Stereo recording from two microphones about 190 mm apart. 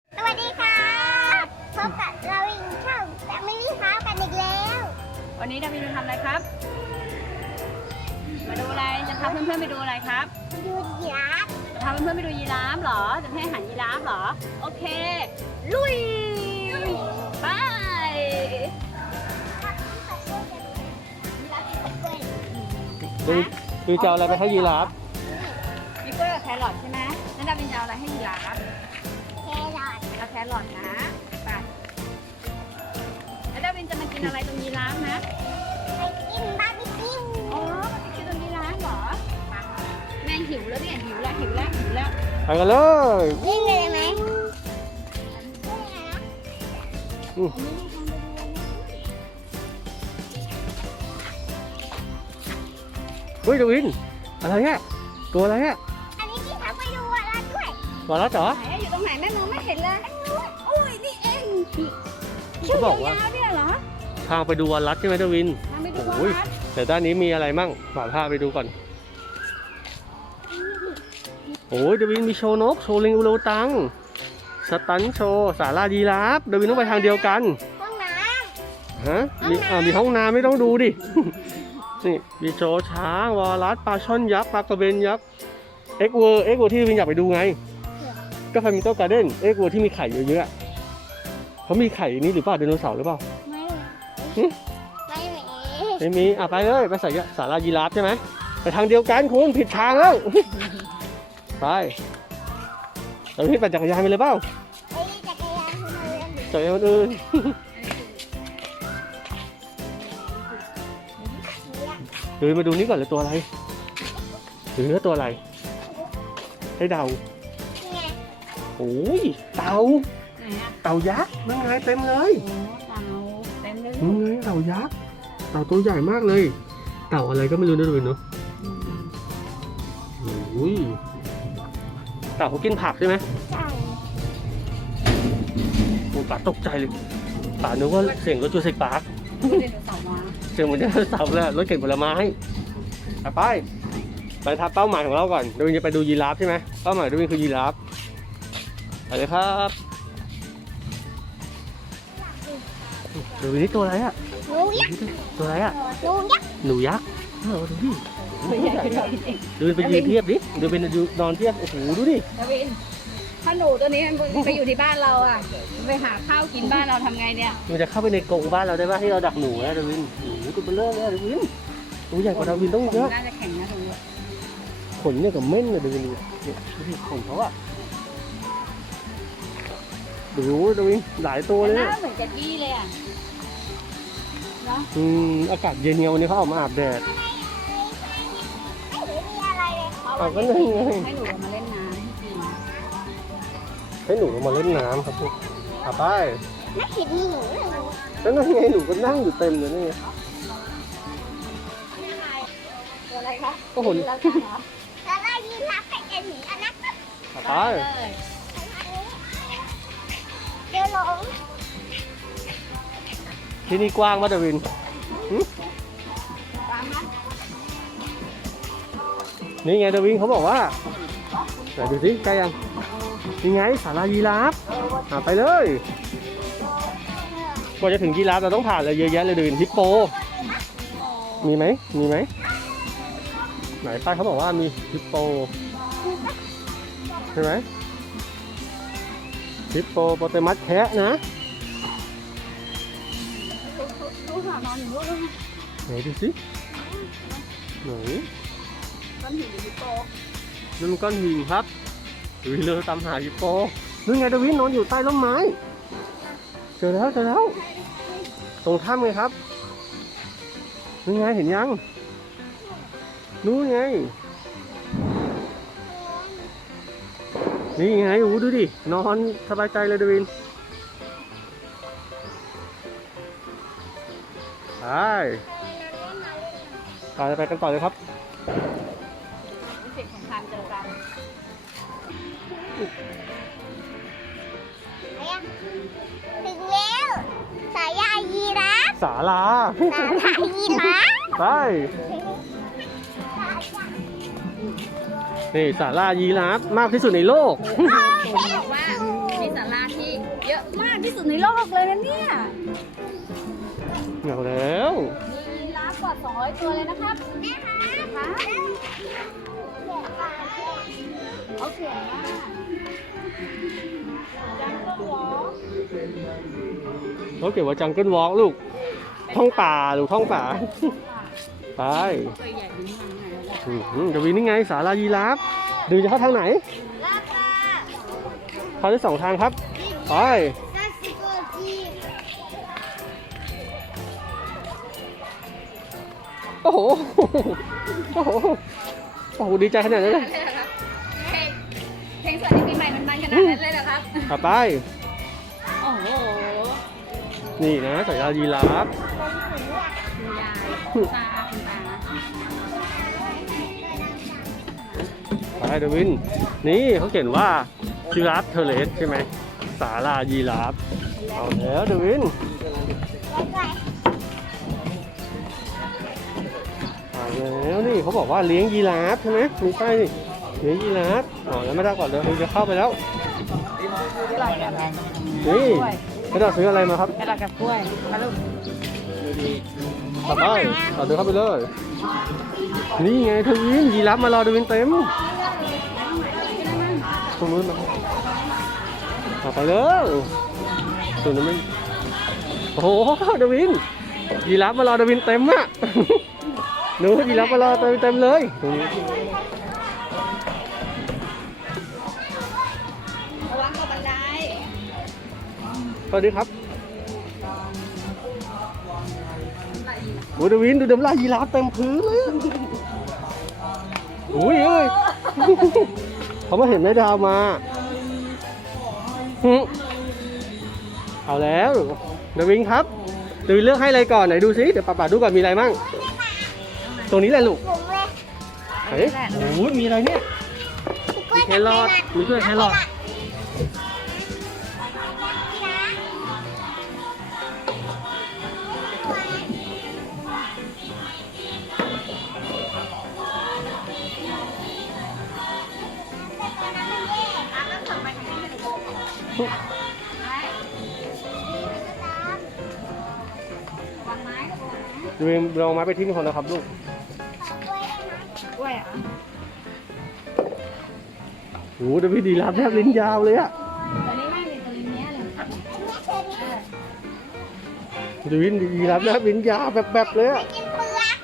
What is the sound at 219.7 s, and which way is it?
Speech, 10° right (ahead or behind).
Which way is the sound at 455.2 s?
10° left (ahead or behind).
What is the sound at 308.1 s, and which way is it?
Speech, centre (ahead or behind).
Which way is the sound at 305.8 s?
20° left (ahead or behind).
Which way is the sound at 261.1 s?
15° right (ahead or behind).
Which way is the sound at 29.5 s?
Centre (ahead or behind).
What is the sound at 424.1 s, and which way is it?
Speech, centre (ahead or behind).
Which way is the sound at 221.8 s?
20° right (ahead or behind).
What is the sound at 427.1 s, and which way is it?
Speech, centre (ahead or behind).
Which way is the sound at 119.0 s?
Centre (ahead or behind).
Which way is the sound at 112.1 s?
5° right (ahead or behind).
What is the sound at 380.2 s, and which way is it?
Speech, 5° right (ahead or behind).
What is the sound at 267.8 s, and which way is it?
Speech, 5° right (ahead or behind).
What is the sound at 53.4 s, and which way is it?
Speech, centre (ahead or behind).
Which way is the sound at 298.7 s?
50° right (ahead or behind).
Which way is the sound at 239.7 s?
15° right (ahead or behind).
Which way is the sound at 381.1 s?
Centre (ahead or behind).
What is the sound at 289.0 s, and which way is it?
Speech, 15° right (ahead or behind).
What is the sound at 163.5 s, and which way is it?
Speech, 50° right (ahead or behind).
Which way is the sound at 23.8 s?
25° right (ahead or behind).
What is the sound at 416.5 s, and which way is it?
Speech, 20° right (ahead or behind).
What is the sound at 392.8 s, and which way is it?
Speech, centre (ahead or behind).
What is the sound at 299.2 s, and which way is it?
Children playing, 50° right (ahead or behind).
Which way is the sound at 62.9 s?
35° right (ahead or behind).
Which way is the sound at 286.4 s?
Centre (ahead or behind).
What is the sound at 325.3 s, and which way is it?
Sheep, 25° left (ahead or behind).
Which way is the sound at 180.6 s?
15° right (ahead or behind).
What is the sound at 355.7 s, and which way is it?
Speech, centre (ahead or behind).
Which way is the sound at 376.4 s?
15° right (ahead or behind).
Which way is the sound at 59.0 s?
45° right (ahead or behind).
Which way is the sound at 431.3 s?
45° right (ahead or behind).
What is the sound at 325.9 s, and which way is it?
Speech, 25° right (ahead or behind).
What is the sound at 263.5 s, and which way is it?
Speech, centre (ahead or behind).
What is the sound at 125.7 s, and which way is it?
Speech, centre (ahead or behind).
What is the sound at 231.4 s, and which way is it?
Speech, 15° right (ahead or behind).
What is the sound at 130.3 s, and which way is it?
Music, centre (ahead or behind).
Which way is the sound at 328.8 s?
10° right (ahead or behind).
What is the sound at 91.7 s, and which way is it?
Speech, 10° right (ahead or behind).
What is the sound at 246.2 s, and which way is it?
Speech, 15° right (ahead or behind).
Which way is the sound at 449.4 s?
10° left (ahead or behind).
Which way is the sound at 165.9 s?
50° right (ahead or behind).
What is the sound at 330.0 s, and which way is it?
Speech, centre (ahead or behind).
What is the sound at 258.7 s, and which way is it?
Speech, 15° right (ahead or behind).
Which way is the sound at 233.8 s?
15° right (ahead or behind).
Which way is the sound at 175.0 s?
20° right (ahead or behind).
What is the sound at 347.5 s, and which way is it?
Speech, 5° right (ahead or behind).